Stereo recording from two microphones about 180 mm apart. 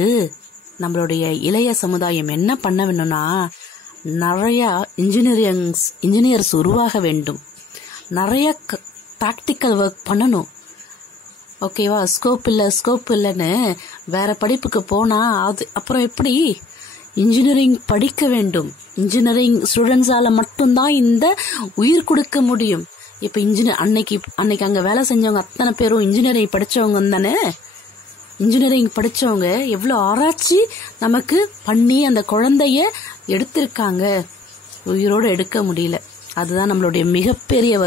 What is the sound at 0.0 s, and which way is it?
Speech, 20° left (ahead or behind).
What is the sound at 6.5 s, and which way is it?
Speech, 40° left (ahead or behind).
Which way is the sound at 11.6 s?
20° left (ahead or behind).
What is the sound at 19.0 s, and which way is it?
Speech, 20° left (ahead or behind).